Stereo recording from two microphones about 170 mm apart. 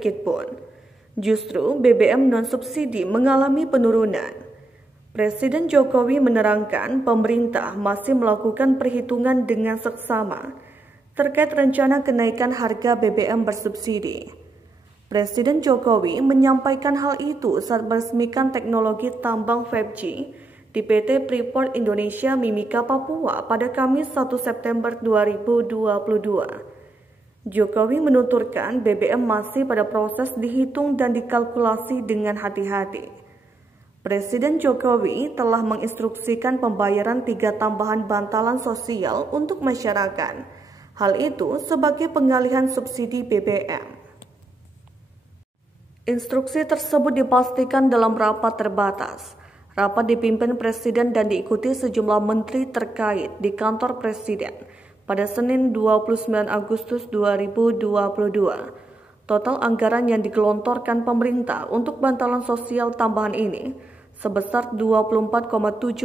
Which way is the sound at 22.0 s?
10° right (ahead or behind).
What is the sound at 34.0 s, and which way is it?
A woman's voice, 15° right (ahead or behind).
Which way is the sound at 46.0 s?
Centre (ahead or behind).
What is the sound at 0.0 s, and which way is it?
A woman's voice, centre (ahead or behind).